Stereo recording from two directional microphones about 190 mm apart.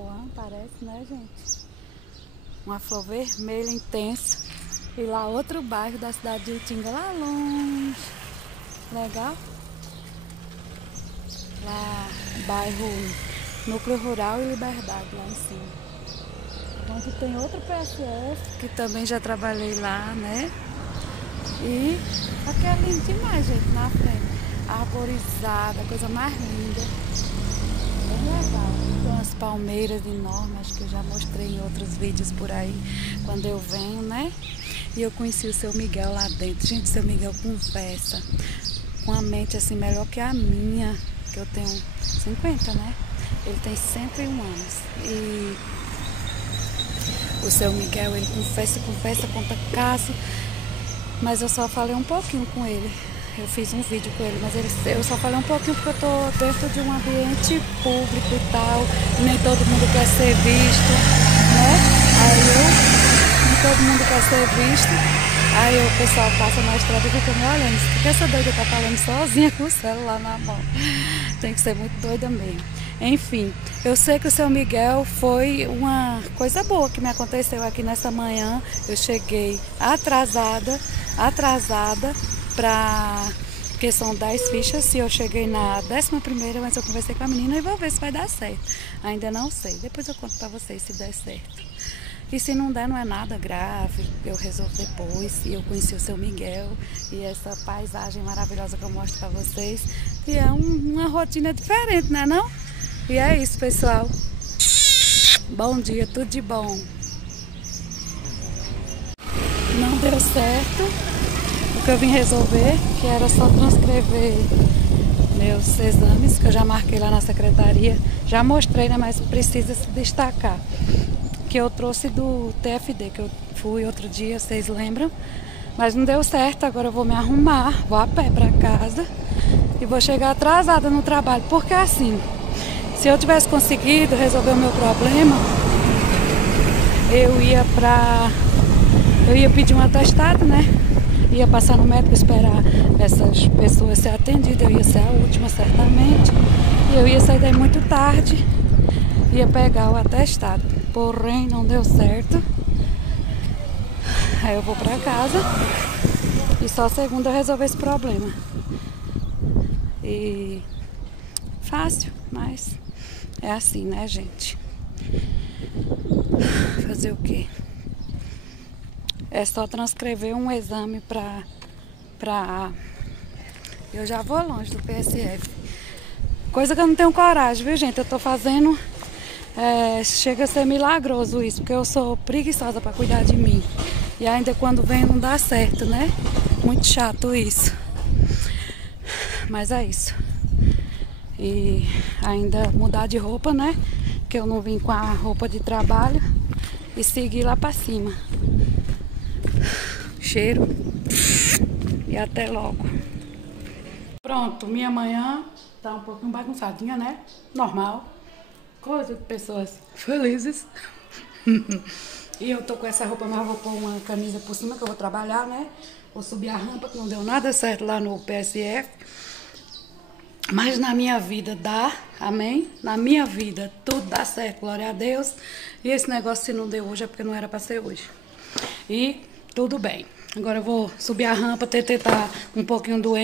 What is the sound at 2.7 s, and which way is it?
Speech, 25° right (ahead or behind).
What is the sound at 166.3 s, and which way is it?
Speech, centre (ahead or behind).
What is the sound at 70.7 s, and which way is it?
Speech, centre (ahead or behind).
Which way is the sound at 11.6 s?
40° right (ahead or behind).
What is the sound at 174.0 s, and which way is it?
Speech, 5° left (ahead or behind).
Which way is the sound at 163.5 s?
Centre (ahead or behind).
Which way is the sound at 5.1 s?
20° right (ahead or behind).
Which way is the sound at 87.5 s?
5° right (ahead or behind).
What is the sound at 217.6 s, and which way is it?
Speech, 10° left (ahead or behind).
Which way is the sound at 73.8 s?
5° right (ahead or behind).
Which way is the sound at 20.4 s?
35° right (ahead or behind).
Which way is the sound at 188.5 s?
10° left (ahead or behind).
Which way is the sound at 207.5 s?
10° right (ahead or behind).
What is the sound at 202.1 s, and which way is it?
A woman's voice, centre (ahead or behind).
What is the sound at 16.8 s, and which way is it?
Speech, 30° right (ahead or behind).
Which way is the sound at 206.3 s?
20° right (ahead or behind).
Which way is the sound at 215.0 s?
25° right (ahead or behind).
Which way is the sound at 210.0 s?
5° left (ahead or behind).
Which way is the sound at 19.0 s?
Centre (ahead or behind).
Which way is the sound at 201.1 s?
10° left (ahead or behind).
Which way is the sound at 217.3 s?
5° right (ahead or behind).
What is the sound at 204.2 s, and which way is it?
Speech, 15° right (ahead or behind).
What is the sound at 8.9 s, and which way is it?
Speech, 35° right (ahead or behind).